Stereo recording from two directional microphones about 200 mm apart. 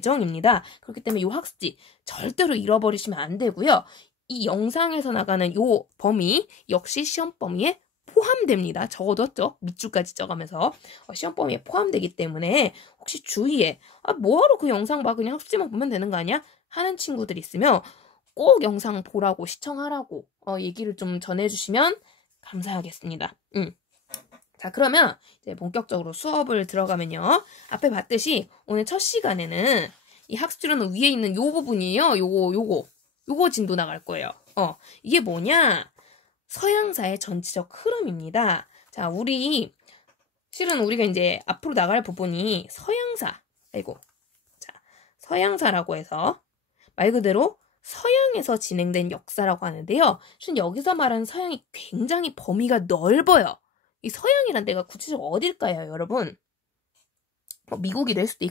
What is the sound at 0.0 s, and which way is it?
Speech, 30° left (ahead or behind).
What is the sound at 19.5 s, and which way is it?
A woman's voice, 20° left (ahead or behind).